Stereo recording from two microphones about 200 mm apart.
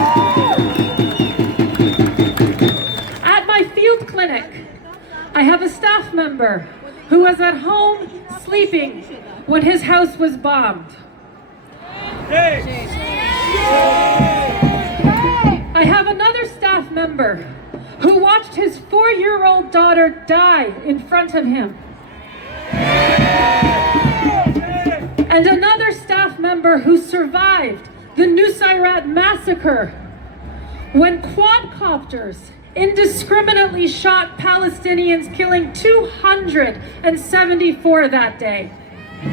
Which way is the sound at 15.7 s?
60° right (ahead or behind).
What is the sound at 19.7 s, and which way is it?
A woman's voice, 60° right (ahead or behind).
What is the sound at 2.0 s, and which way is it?
Music, 55° left (ahead or behind).